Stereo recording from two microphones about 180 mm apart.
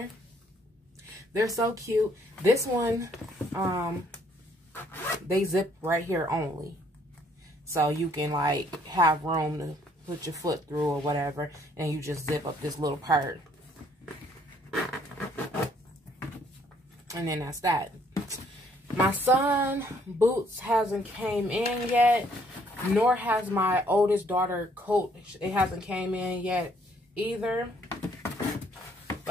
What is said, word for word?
They're so cute. This one, um, they zip right here only. So you can like have room to put your foot through or whatever. And you just zip up this little part. And then that's that. My son boots hasn't came in yet. Nor has my oldest daughter coat. It hasn't came in yet either.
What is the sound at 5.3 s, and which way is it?
Speech, 20° right (ahead or behind).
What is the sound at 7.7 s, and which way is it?
Speech, 15° right (ahead or behind).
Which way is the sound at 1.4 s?
20° right (ahead or behind).